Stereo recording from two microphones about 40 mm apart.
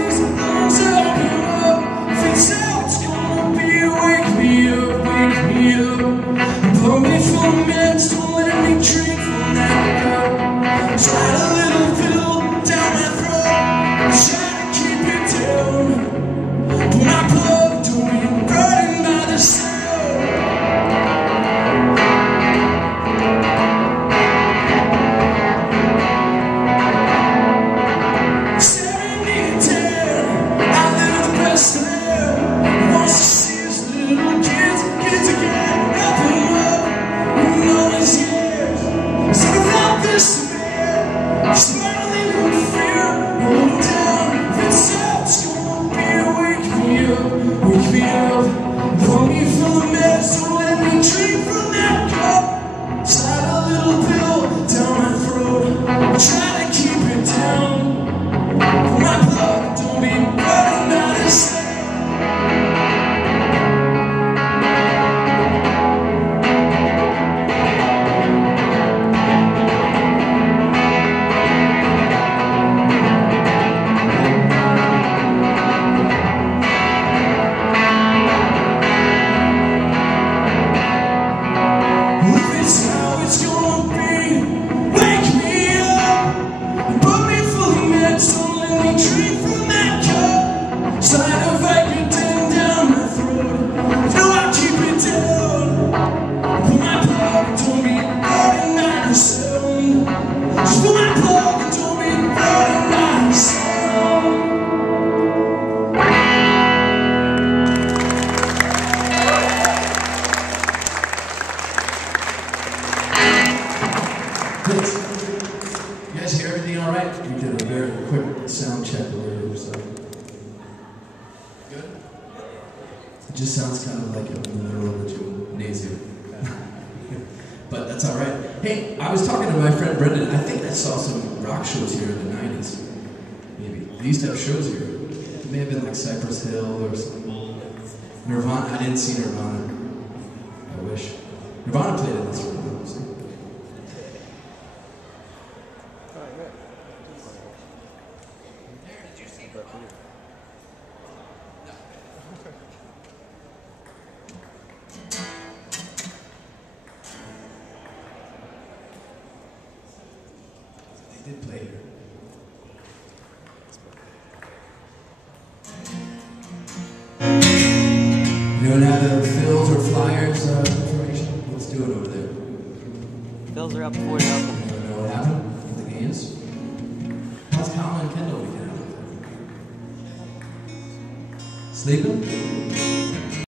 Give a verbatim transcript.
It just sounds kind of like I'm in the middle of a gymnasium. But that's all right. Hey, I was talking to my friend Brendan. I think I saw some rock shows here in the nineties. Maybe. They used to have shows here. It may have been like Cypress Hill or something. Nirvana. I didn't see Nirvana. I wish. Nirvana played in this room. So. Did you see Nirvana? They did play here. You don't have the fills or flyers uh, information? Let's do it over there. Fills are up four nothing. You don't know what happened with the games? How's Colin and Kendall weekend out there? Sleeping?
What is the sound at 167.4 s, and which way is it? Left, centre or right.
Music, right.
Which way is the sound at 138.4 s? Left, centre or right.
Centre.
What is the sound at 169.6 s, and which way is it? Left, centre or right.
Speech, centre.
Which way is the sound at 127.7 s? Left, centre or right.
Centre.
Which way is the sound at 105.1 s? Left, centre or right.
Centre.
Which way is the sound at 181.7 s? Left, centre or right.
Centre.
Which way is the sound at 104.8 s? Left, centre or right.
Centre.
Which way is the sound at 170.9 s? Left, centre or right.
Centre.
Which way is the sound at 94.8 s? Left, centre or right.
Right.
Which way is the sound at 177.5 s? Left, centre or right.
Centre.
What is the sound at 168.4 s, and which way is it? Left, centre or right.
Music, right.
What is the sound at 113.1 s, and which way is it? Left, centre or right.
Music, centre.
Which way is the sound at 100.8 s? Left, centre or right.
Centre.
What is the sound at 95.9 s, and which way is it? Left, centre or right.
Music, centre.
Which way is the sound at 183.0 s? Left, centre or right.
Right.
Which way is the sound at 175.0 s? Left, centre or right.
Centre.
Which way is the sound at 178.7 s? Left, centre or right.
Right.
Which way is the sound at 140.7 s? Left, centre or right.
Centre.